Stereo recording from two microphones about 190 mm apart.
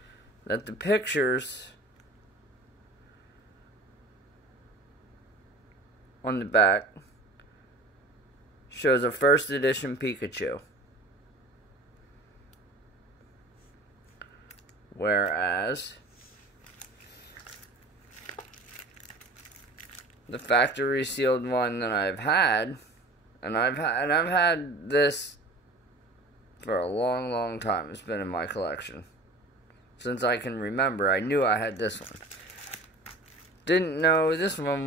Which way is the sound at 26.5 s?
65° left (ahead or behind).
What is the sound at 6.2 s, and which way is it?
Speech, 60° left (ahead or behind).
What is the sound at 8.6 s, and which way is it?
Speech, 60° left (ahead or behind).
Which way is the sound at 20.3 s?
65° left (ahead or behind).